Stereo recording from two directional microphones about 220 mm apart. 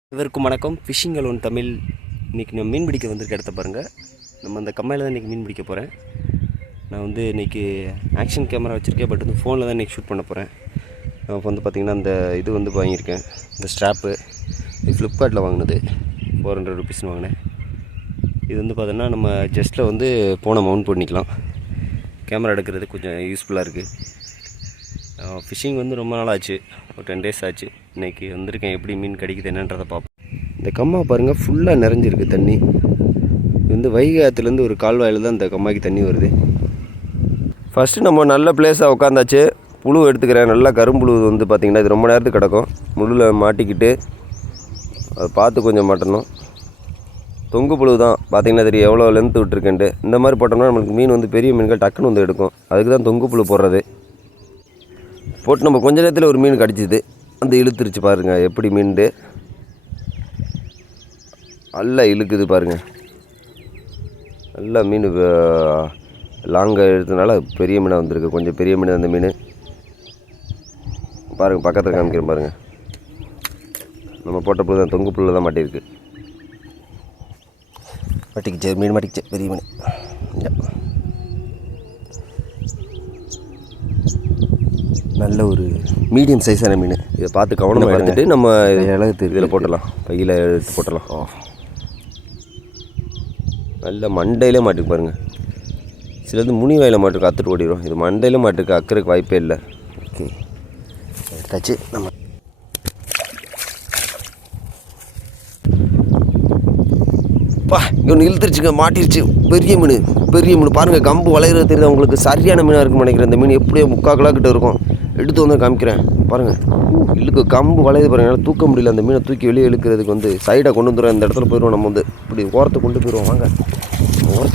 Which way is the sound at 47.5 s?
5° left (ahead or behind).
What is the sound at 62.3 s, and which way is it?
Speech, 5° left (ahead or behind).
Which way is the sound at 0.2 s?
Centre (ahead or behind).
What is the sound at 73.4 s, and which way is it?
Mechanisms, 40° right (ahead or behind).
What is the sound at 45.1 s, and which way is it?
Speech, 5° left (ahead or behind).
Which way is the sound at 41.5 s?
5° left (ahead or behind).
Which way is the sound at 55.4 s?
5° left (ahead or behind).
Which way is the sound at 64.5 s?
5° left (ahead or behind).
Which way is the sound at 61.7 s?
5° left (ahead or behind).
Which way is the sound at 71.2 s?
5° left (ahead or behind).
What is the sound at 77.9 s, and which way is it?
Speech, centre (ahead or behind).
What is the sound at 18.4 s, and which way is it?
Speech, 5° right (ahead or behind).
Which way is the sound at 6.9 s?
5° right (ahead or behind).